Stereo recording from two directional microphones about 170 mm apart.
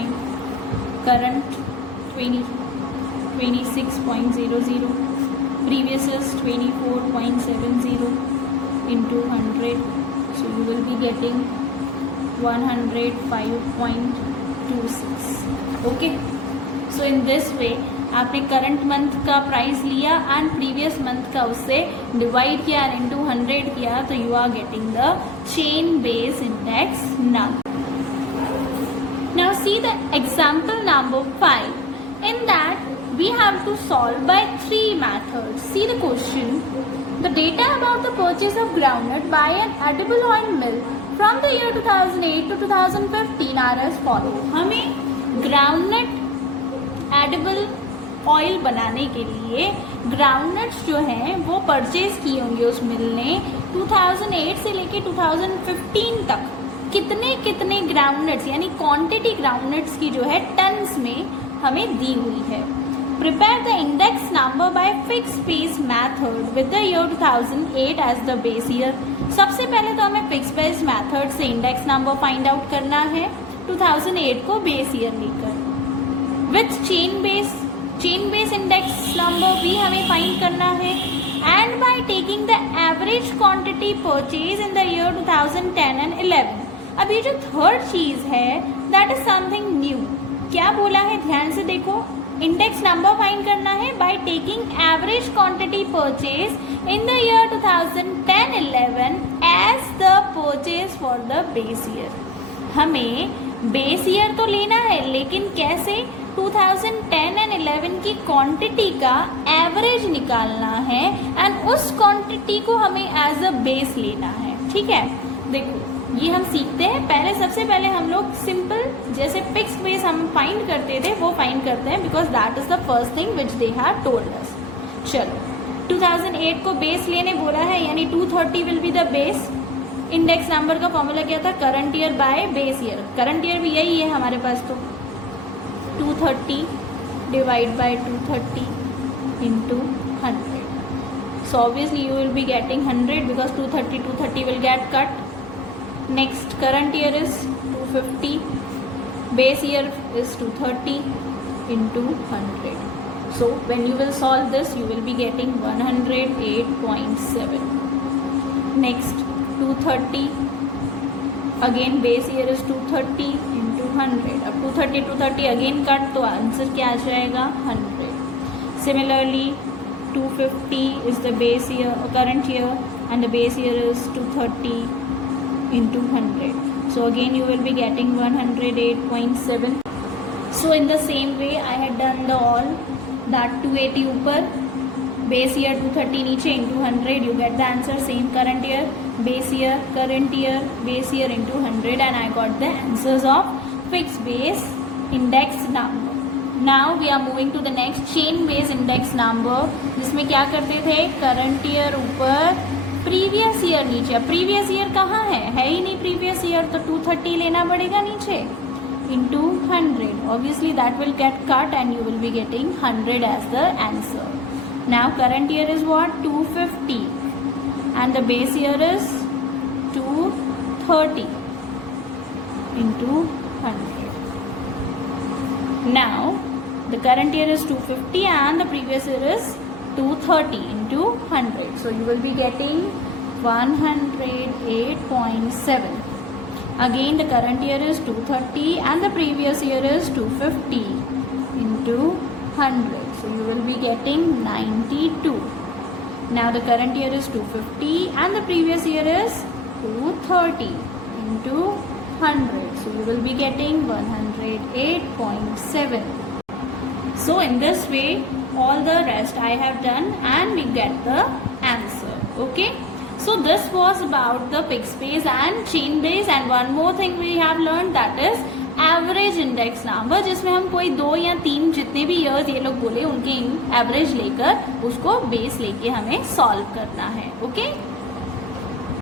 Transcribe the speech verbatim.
current twenty, twenty-six point zero zero, previous year's twenty-four point seven zero into one hundred, so you will be getting one hundred five point two six. Okay, so in this way आपने current month का price लिया and previous month का उससे divide किया and into hundred किया, तो you are getting the chain base index number. Now see the example number five. In that we have to solve by three methods. See the question. The data about the purchase of groundnut bye N edible oil mill from the year two thousand eight to two thousand fifteen are as follow. हमें groundnut edible oil बनाने के लिए groundnuts जो हैं वो purchase किए होंगे उस मिल ने दो हज़ार आठ से लेके दो हज़ार पंद्रह तक. कितने कितने ग्राउंडनट्स यानी क्वांटिटी ग्राउंडनट्स की जो है टन्स में हमें दी हुई है. Prepare the index number by fix base method with the year दो हज़ार आठ एज द बेस ईयर. सबसे पहले तो हमें फिक्स बेस मैथड से इंडेक्स नंबर फाइंड आउट करना है दो हज़ार आठ को बेस ईयर लेकर. With chain base chain base index number भी हमें फाइंड करना है and by taking the average quantity purchase in the year दो हज़ार दस एंड इलेवन. अब ये जो थर्ड चीज है दैट इज समथिंग न्यू. क्या बोला है, ध्यान से देखो. इंडेक्स नंबर फाइंड करना है by taking average quantity purchase in the year दो हज़ार दस eleven as the purchase for the base year. हमें बेस ईयर तो लेना है लेकिन कैसे, दो हज़ार दस एंड इलेवन की क्वांटिटी का एवरेज निकालना है एंड उस क्वांटिटी को हमें एज अ बेस लेना है. ठीक है, देखो ये हम सीखते हैं. पहले सबसे पहले हम लोग सिंपल जैसे फिक्स्ड बेस हम फाइंड करते थे वो फाइंड करते हैं because that is the first thing which they have told us. चलो, दो हज़ार आठ को बेस लेने बोला है यानी दो सौ तीस will be the base. Index number का फॉर्मूला क्या था, current year by base year. Current year भी यही है हमारे पास, तो दो सौ तीस डिवाइड बाय दो सौ तीस into hundred. So obviously you will be getting hundred because दो सौ तीस दो सौ तीस will get cut. Next current year is दो सौ पचास, बेस ईयर इज दो सौ तीस into hundred. So when you will solve this you will be getting one oh eight point seven. Next दो सौ तीस, अगेन बेस ईयर इज दो सौ तीस इंटू हंड्रेड. अब दो सौ तीस दो सौ तीस अगेन कट, तो आंसर क्या आ जाएगा, हंड्रेड. सिमिलरली दो सौ पचास is the base year current year and the base year is दो सौ तीस into hundred. So again you will be getting one oh eight point seven. So in the same way I had done the all that two eighty ऊपर, base year two thirty नीचे into one hundred, you get the answer. Same current year, base year, current year, base year into one hundred, and I got the answers of fixed base index number. Now we are moving to the next chain base index number, जिसमें क्या करते थे, current year ऊपर, previous year नीचे. Previous year कहाँ है, है ही नहीं प्रीवियस ईयर, तो two thirty लेना पड़ेगा नीचे into one hundred. Obviously that will get cut and you will be getting one hundred as the answer. Now current year is what, two fifty, and the base year is two thirty into one hundred. Now the current year is two fifty and the previous year is two thirty into one hundred. So you will be getting one oh eight point seven. Again the current year is two thirty and the previous year is two fifty into one hundred. So you will be getting ninety-two. Now the current year is two fifty and the previous year is two thirty into one hundred. So you will be getting one oh eight point seven. So in this way all the rest I have done and we get the answer. Okay, so this was about the fixed base and chain base, and one more thing we have learned, that is average index number, जिसमें हम कोई दो या तीन जितने भी years ये लोग बोले उनके एवरेज लेकर उसको बेस लेके हमें सॉल्व करना है. Okay okay?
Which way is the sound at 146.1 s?
35° left (ahead or behind).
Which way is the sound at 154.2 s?
25° left (ahead or behind).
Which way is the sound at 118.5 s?
35° left (ahead or behind).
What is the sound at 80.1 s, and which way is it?
A woman's voice, 35° left (ahead or behind).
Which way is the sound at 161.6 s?
30° left (ahead or behind).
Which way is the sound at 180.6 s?
40° left (ahead or behind).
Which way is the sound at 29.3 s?
30° left (ahead or behind).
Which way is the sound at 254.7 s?
35° left (ahead or behind).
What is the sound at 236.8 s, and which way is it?
A woman's voice, 35° left (ahead or behind).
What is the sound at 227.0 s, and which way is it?
A woman's voice, 40° left (ahead or behind).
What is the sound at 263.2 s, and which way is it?
A woman's voice, 35° left (ahead or behind).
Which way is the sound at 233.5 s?
30° left (ahead or behind).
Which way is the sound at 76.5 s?
35° left (ahead or behind).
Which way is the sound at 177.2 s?
40° left (ahead or behind).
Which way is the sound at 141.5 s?
30° left (ahead or behind).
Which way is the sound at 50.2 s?
30° left (ahead or behind).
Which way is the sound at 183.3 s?
40° left (ahead or behind).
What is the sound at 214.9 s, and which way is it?
A woman's voice, 35° left (ahead or behind).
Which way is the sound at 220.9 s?
35° left (ahead or behind).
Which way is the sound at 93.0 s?
35° left (ahead or behind).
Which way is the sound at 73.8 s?
35° left (ahead or behind).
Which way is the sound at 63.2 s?
30° left (ahead or behind).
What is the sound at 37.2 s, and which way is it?
A woman's voice, 25° left (ahead or behind).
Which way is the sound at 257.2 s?
40° left (ahead or behind).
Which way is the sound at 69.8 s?
35° left (ahead or behind).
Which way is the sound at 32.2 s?
30° left (ahead or behind).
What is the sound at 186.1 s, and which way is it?
Speech, 40° left (ahead or behind).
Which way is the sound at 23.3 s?
35° left (ahead or behind).